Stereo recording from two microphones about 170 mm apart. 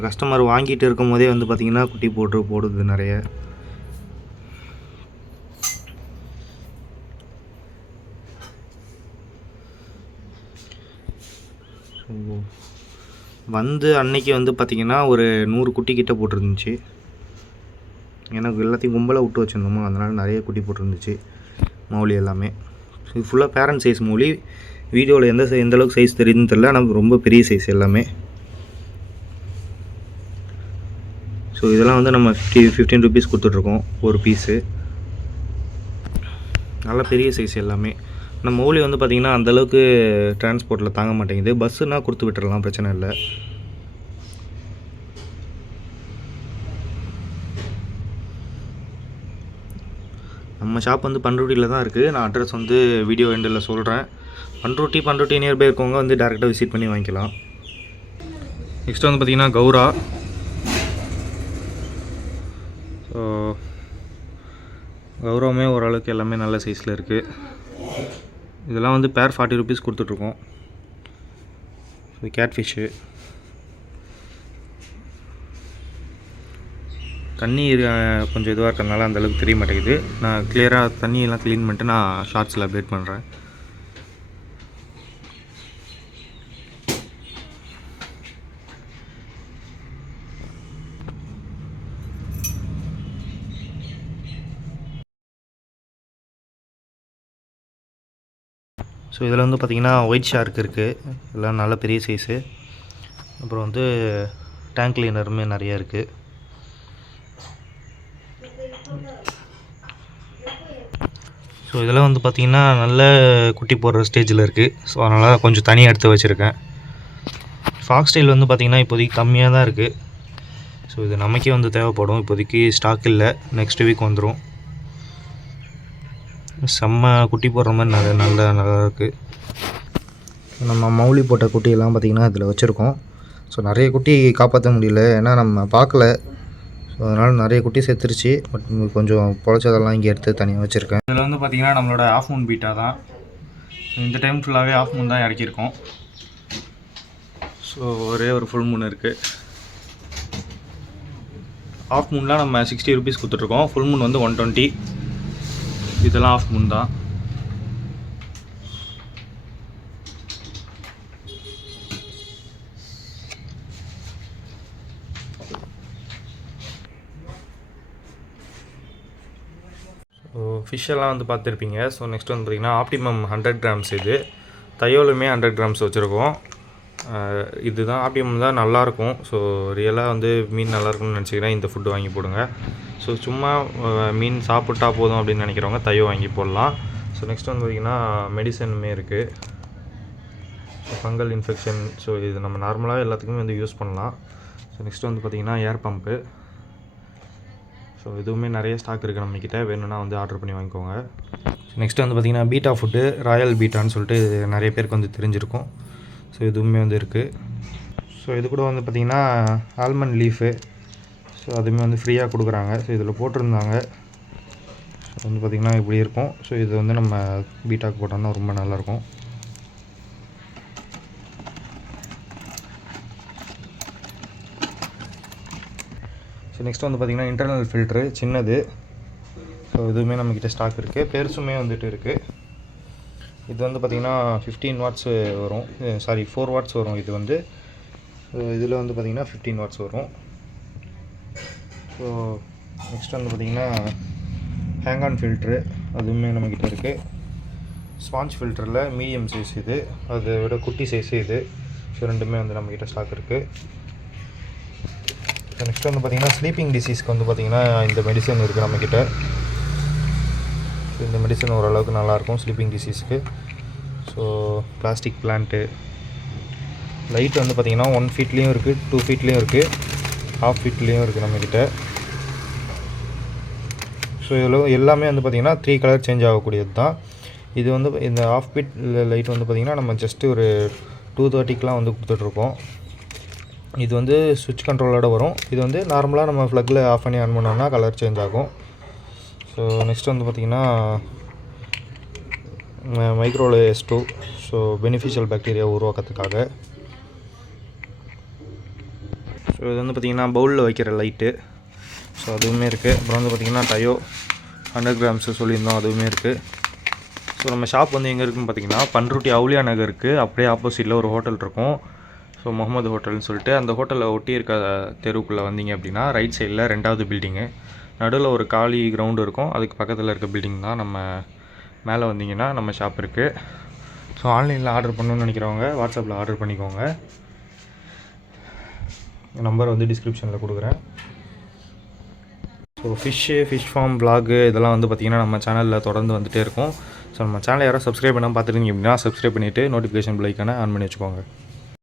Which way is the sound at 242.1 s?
10° right (ahead or behind).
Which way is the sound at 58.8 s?
5° left (ahead or behind).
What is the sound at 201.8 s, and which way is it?
Speech, 5° left (ahead or behind).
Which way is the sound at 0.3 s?
5° right (ahead or behind).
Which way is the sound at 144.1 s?
15° left (ahead or behind).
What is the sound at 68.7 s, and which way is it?
Speech, centre (ahead or behind).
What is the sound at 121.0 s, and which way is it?
Speech, centre (ahead or behind).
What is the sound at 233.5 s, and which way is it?
Speech, 10° right (ahead or behind).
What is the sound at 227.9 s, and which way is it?
Speech, 15° right (ahead or behind).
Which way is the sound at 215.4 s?
Centre (ahead or behind).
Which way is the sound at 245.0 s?
15° right (ahead or behind).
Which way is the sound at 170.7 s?
5° right (ahead or behind).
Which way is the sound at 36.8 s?
10° right (ahead or behind).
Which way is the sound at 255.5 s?
5° left (ahead or behind).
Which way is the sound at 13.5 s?
5° right (ahead or behind).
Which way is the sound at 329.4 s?
10° right (ahead or behind).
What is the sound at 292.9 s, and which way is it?
Speech, 5° left (ahead or behind).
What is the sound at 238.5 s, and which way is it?
Speech, centre (ahead or behind).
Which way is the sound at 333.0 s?
5° left (ahead or behind).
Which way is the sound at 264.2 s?
10° left (ahead or behind).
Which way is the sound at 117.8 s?
Centre (ahead or behind).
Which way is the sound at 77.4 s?
Centre (ahead or behind).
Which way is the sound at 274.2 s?
5° left (ahead or behind).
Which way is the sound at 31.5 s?
10° right (ahead or behind).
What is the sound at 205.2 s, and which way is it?
Speech, centre (ahead or behind).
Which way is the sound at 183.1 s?
Centre (ahead or behind).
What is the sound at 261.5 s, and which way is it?
Speech, 5° right (ahead or behind).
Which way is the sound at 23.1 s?
5° right (ahead or behind).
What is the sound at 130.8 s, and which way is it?
Speech, centre (ahead or behind).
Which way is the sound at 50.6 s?
Centre (ahead or behind).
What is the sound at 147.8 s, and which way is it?
Speech, centre (ahead or behind).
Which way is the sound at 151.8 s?
Centre (ahead or behind).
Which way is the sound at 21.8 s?
5° right (ahead or behind).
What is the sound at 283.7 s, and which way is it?
Speech, centre (ahead or behind).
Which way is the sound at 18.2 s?
10° right (ahead or behind).